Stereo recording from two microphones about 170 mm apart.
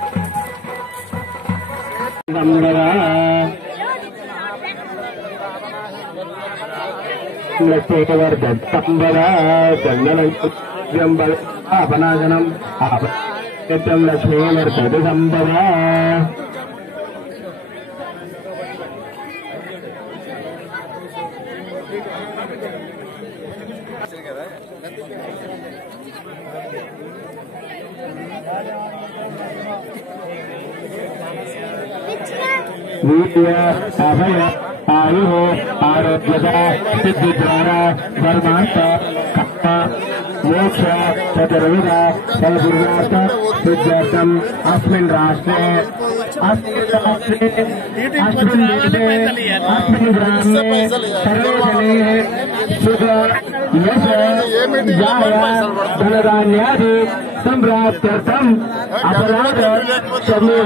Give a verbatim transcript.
आपनाशनम आपत्यम लक्ष्मीवर्धते संभवा वीर्य अभय आयु आरोग्यता सिद्धि द्वारा धर्मार्थ मोक्ष चतुर्विध फलपूर्वार्थ सिद्ध्यर्थम अस्मिन् राष्ट्रे अस्मिन् देशे अस्मिन् ग्रामे सर्वे जने सुख यश जय धनधान्यादि सम्प्राप्त्यर्थम अपराध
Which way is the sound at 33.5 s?
35° left (ahead or behind).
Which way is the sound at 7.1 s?
50° right (ahead or behind).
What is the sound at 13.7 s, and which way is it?
A man's voice, 30° right (ahead or behind).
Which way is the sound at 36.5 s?
55° left (ahead or behind).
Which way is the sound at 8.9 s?
40° right (ahead or behind).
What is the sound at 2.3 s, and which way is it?
Speech, 35° right (ahead or behind).